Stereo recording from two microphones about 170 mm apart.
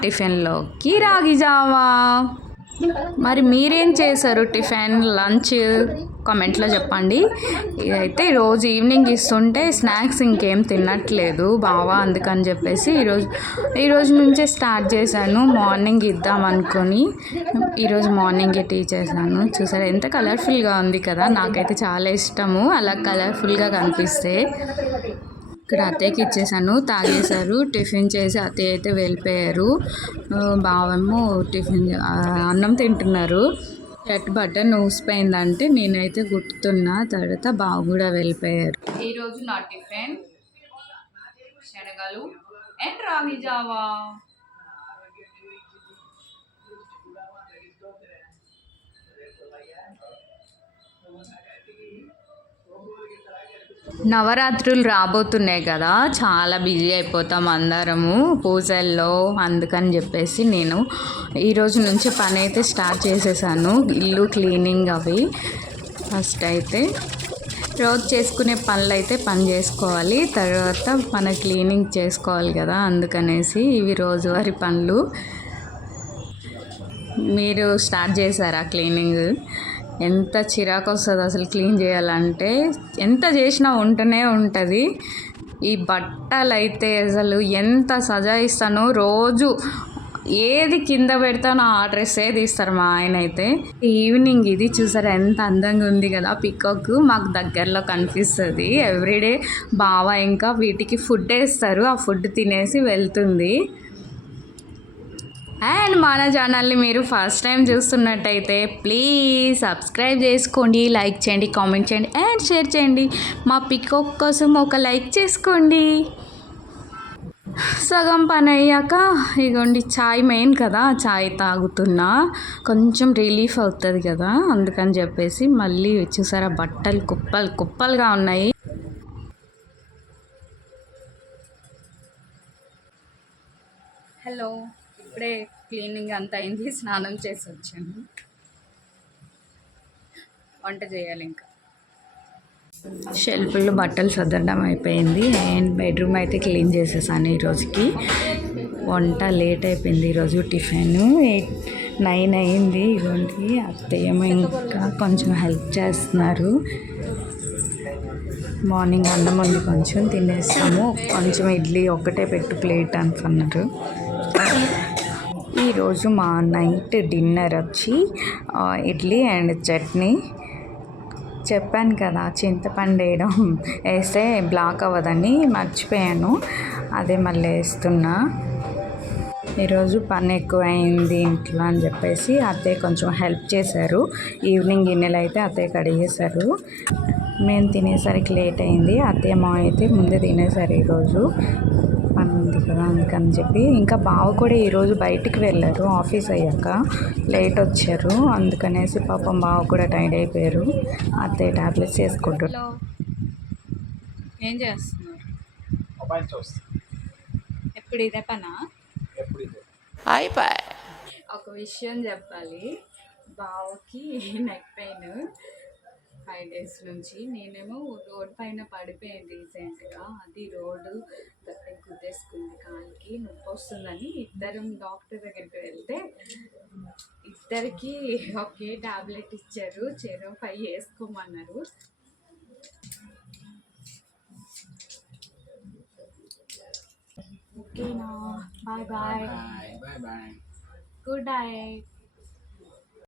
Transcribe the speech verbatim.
టిఫిన్లోకి రాగి జావా. మరి మీరేం చేశారు టిఫిన్, లంచ్ కామెంట్లో చెప్పండి. ఇదైతే ఈరోజు ఈవినింగ్ ఇస్తుంటే స్నాక్స్ ఇంకేం తినట్లేదు బావా, అందుకని చెప్పేసి ఈరోజు ఈరోజు నుంచే స్టార్ట్ చేశాను. మార్నింగ్ ఇద్దాం అనుకొని ఈరోజు మార్నింగే టీ చేశాను. చూసారా ఎంత కలర్ఫుల్గా ఉంది కదా, నాకైతే చాలా ఇష్టము అలా కలర్ఫుల్గా కనిపిస్తే. ఇక్కడ అత్తయ్యకి ఇచ్చేసాను, తాగేశారు. టిఫిన్ చేసి అత్తయ్య అయితే వెళ్ళిపోయారు. బావేమో టిఫిన్ అన్నం తింటున్నారు. షర్ట్ బటన్ ఊసిపోయిందంటే నేనైతే గుర్తున్నా, తర్వాత బావ కూడా వెళ్ళిపోయారు. ఈరోజు నా టిఫిన్ శనగలు అండ్ రాగి జావా. నవరాత్రులు రాబోతున్నాయి కదా, చాలా బిజీ అయిపోతాం అందరము పూజల్లో, అందుకని చెప్పేసి నేను ఈరోజు నుంచి పని అయితే స్టార్ట్ చేసేసాను. ఇల్లు క్లీనింగ్ అవి ఫస్ట్ అయితే రోజు చేసుకునే పనులు అయితే పని చేసుకోవాలి, తర్వాత మన క్లీనింగ్ చేసుకోవాలి కదా, అందుకనేసి ఇవి రోజువారీ పనులు. మీరు స్టార్ట్ చేశారా క్లీనింగ్? ఎంత చిరాకు వస్తుంది అసలు క్లీన్ చేయాలంటే, ఎంత చేసినా ఉంటూనే ఉంటుంది. ఈ బట్టలు అయితే అసలు ఎంత సజాయిస్తానో, రోజు ఏది కింద పెడతానో ఆ డ్రెస్సే తీస్తారు మా ఆయన అయితే. ఈవినింగ్ ఇది చూసారా ఎంత అందంగా ఉంది కదా, పికాక్ మాకు దగ్గరలో కనిపిస్తుంది. ఎవ్రీడే బావ ఇంకా వీటికి ఫుడ్ వేస్తారు, ఆ ఫుడ్ తినేసి వెళ్తుంది. అండ్ మన ఛానల్ని మీరు ఫస్ట్ టైం చూస్తున్నట్టయితే ప్లీజ్ సబ్స్క్రైబ్ చేసుకోండి, లైక్ చేయండి, కామెంట్ చేయండి అండ్ షేర్ చేయండి. మా పికాక్ కోసం ఒక లైక్ చేసుకోండి. సగం పని అయ్యాక ఇగోండి చాయ్ మెయిన్ కదా, చాయ్ తాగుతున్నా, కొంచెం రిలీఫ్ అవుతుంది కదా, అందుకని చెప్పేసి మళ్ళీ చూసారా బట్టలు కుప్పలు కుప్పలుగా ఉన్నాయి. హలో, ఇప్పుడే క్లీనింగ్ అంతా అయింది, స్నానం చేసి వచ్చాను. వంట చేయాలి ఇంకా. షెల్ఫ్లో బట్టలు సర్దడం అయిపోయింది అండ్ బెడ్రూమ్ అయితే క్లీన్ చేసేసాను ఈరోజుకి. వంట లేట్ అయిపోయింది ఈరోజు, టిఫిన్ ఎయిట్ నైన్ అయింది. ఇదిగోండి అత్తయ్య ఇంకా కొంచెం హెల్ప్ చేస్తున్నారు. మార్నింగ్ అన్నం వండి కొంచెం తినేస్తాము, కొంచెం ఇడ్లీ ఒక్కటే పెట్టు ప్లేట్ అనుకున్నారు. ఈరోజు మా నైట్ డిన్నర్ వచ్చి ఇడ్లీ అండ్ చట్నీ. చెప్పాను కదా చింతపండు వేయడం వేస్తే బ్లాక్ అవ్వదని, మర్చిపోయాను, అదే మళ్ళీ వేస్తున్నా. ఈరోజు పని ఎక్కువ అయింది ఇంట్లో అని చెప్పేసి అత్తయ్య కొంచెం హెల్ప్ చేశారు. ఈవినింగ్ గిన్నెలు అయితే అత్తయ్య కడిగేశారు. మేము తినేసరికి లేట్ అయింది, అత్తయ్య మా అయితే ముందే తినేసారు. ఈరోజు పని ఉంది కదా అందుకని చెప్పి. ఇంకా బావ కూడా ఈరోజు బయటికి వెళ్ళారు, ఆఫీస్ అయ్యాక లేట్ వచ్చారు, అందుకనేసి పాపం బావ కూడా టైర్డ్ అయిపోయారు. అత్తయ్య టాబ్లెట్స్ వేసుకుంటారు. ఏం చేస్తున్నారు? ఎప్పుడు ఇదే పనా? అయిపోయి ఒక విషయం చెప్పాలి, బావకి నెక్ పెయిన్ ఫైవ్ డేస్ నుంచి. నేనేమో రోడ్ పైన పడిపోయాను రీసెంట్గా, అది రోడ్డు గట్టి గుద్దేసుకుంది, కాలికి నొప్పి వస్తుందని ఇద్దరం డాక్టర్ దగ్గరికి వెళ్తే ఇద్దరికి ఒకే టాబ్లెట్ ఇచ్చారు, చెరో ఫైవ్ వేసుకోమన్నారు. ఓకేనా, బాయ్ బాయ్, గుడ్ నైట్.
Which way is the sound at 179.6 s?
15° left (ahead or behind).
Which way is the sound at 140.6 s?
10° right (ahead or behind).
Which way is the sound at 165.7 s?
15° left (ahead or behind).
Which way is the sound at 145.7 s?
5° left (ahead or behind).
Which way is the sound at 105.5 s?
15° left (ahead or behind).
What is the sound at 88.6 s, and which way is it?
A woman's voice, 15° left (ahead or behind).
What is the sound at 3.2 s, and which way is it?
A woman's voice, 20° left (ahead or behind).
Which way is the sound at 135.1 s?
15° right (ahead or behind).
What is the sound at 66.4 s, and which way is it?
Speech, 20° left (ahead or behind).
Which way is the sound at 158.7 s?
20° left (ahead or behind).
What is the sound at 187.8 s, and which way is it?
Speech, 15° left (ahead or behind).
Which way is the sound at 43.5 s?
5° right (ahead or behind).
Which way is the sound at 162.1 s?
10° left (ahead or behind).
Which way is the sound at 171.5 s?
10° left (ahead or behind).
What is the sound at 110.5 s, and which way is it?
A woman's voice, centre (ahead or behind).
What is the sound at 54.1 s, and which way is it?
Speech, 10° left (ahead or behind).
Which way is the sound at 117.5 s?
15° left (ahead or behind).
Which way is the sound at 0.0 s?
15° left (ahead or behind).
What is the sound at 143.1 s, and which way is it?
Speech, 15° left (ahead or behind).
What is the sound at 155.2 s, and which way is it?
Speech, 10° left (ahead or behind).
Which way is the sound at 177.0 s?
5° left (ahead or behind).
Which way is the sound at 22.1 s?
20° left (ahead or behind).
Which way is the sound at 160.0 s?
Centre (ahead or behind).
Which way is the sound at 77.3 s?
20° left (ahead or behind).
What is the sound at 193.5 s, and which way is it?
Speech, 10° left (ahead or behind).